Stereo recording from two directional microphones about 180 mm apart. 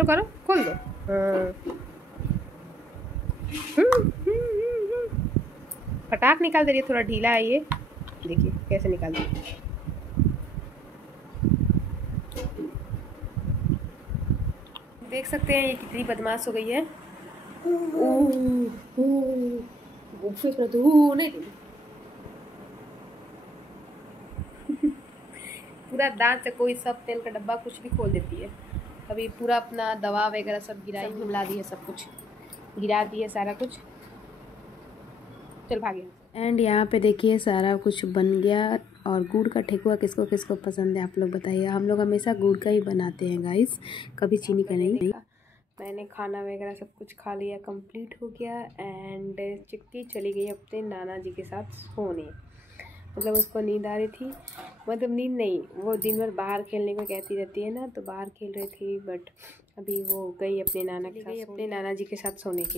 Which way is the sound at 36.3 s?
35° left (ahead or behind).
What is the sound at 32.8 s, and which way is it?
A woman's voice, 5° right (ahead or behind).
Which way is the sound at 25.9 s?
15° right (ahead or behind).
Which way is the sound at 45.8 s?
5° right (ahead or behind).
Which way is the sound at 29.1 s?
5° right (ahead or behind).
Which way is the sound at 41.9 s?
25° left (ahead or behind).